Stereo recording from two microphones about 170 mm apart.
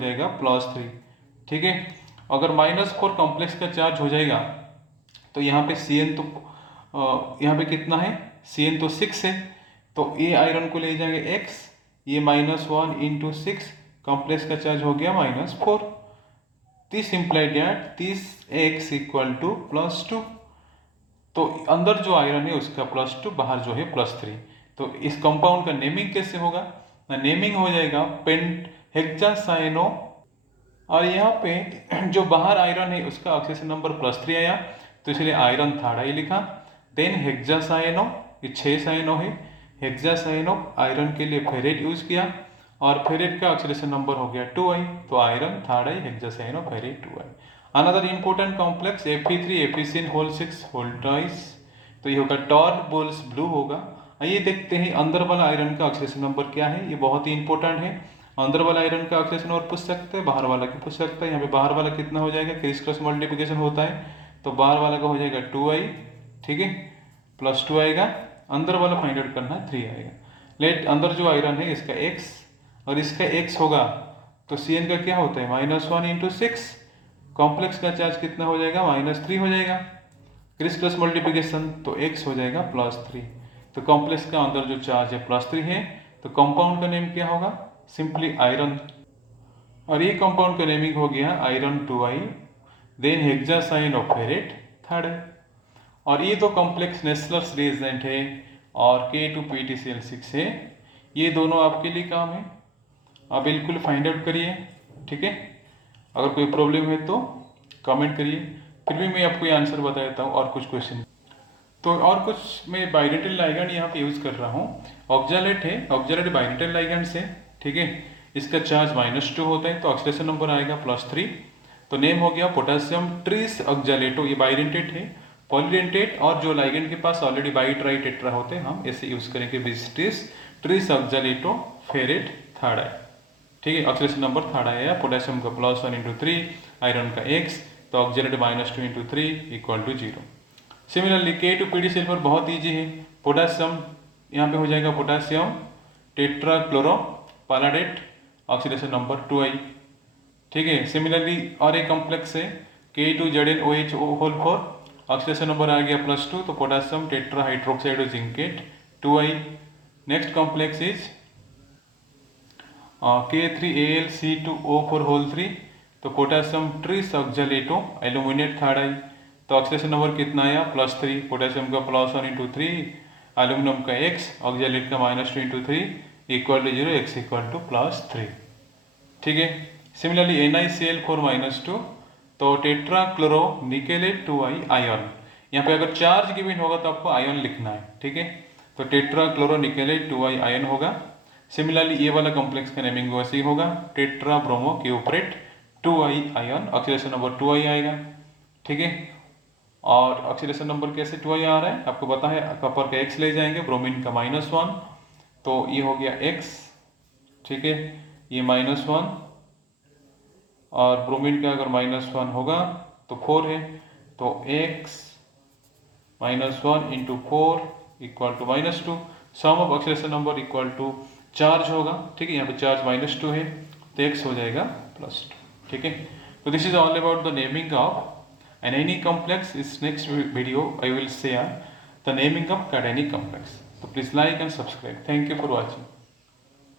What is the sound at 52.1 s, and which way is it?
A man's voice, 45° right (ahead or behind).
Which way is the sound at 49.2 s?
45° right (ahead or behind).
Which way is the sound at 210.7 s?
45° right (ahead or behind).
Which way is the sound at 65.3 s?
40° right (ahead or behind).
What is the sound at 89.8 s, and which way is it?
Speech, 45° right (ahead or behind).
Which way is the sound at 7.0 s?
45° right (ahead or behind).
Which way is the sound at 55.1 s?
45° right (ahead or behind).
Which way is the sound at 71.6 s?
15° right (ahead or behind).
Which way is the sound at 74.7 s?
45° right (ahead or behind).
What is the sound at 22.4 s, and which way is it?
Speech, 45° right (ahead or behind).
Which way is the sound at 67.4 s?
45° right (ahead or behind).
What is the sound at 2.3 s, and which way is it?
Speech, 45° right (ahead or behind).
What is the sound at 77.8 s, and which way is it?
Speech, 45° right (ahead or behind).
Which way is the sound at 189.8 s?
50° right (ahead or behind).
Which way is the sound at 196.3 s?
45° right (ahead or behind).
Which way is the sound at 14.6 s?
45° right (ahead or behind).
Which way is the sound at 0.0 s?
45° right (ahead or behind).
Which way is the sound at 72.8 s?
45° right (ahead or behind).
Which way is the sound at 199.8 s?
45° right (ahead or behind).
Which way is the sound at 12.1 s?
45° right (ahead or behind).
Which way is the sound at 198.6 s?
45° right (ahead or behind).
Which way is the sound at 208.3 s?
45° right (ahead or behind).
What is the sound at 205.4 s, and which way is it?
Speech, 45° right (ahead or behind).